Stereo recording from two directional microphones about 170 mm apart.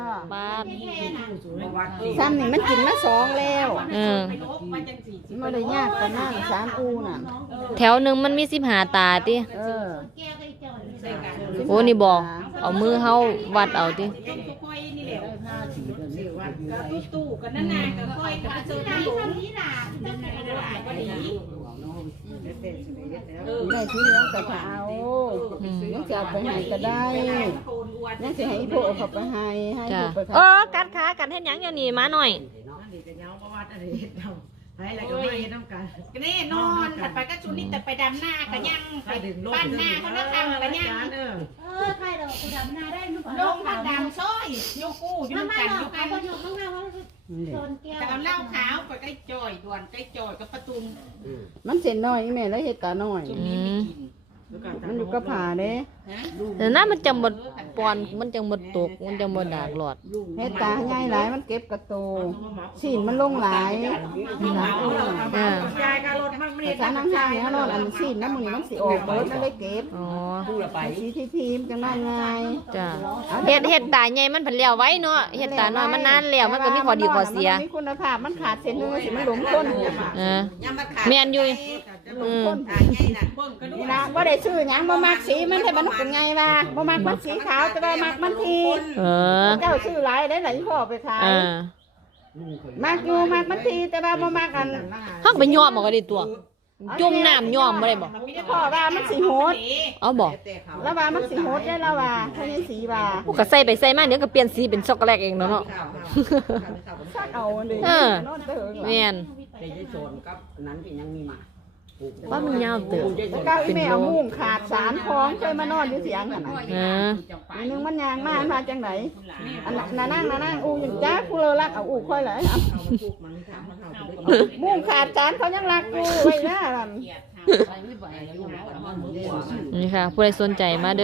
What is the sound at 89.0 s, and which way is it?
A woman's voice, 25° right (ahead or behind).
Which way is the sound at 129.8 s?
30° right (ahead or behind).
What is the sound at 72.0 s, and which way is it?
A woman's voice, 25° right (ahead or behind).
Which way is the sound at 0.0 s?
10° right (ahead or behind).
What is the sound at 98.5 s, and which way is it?
A woman's voice, 10° right (ahead or behind).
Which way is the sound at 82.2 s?
40° right (ahead or behind).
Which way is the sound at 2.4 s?
50° right (ahead or behind).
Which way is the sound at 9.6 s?
20° right (ahead or behind).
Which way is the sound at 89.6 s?
10° right (ahead or behind).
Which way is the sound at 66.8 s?
30° right (ahead or behind).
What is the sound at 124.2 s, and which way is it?
A woman's voice, 30° right (ahead or behind).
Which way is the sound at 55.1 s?
15° right (ahead or behind).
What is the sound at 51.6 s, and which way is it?
Speech, 25° right (ahead or behind).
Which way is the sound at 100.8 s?
15° right (ahead or behind).